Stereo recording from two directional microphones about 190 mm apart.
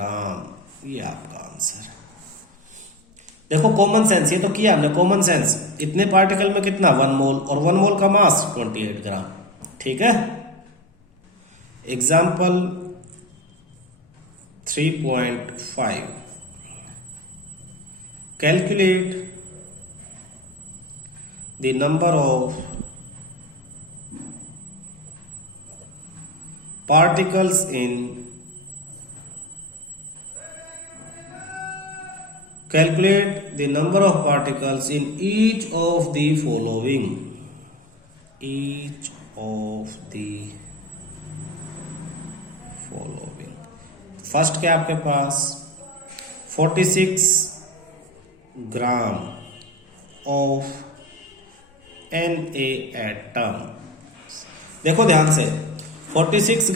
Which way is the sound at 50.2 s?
50° right (ahead or behind).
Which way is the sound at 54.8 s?
40° right (ahead or behind).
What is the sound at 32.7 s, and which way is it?
A man's voice, 50° right (ahead or behind).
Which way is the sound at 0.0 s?
45° right (ahead or behind).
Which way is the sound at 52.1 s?
45° right (ahead or behind).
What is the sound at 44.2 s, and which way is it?
Mantra, 50° right (ahead or behind).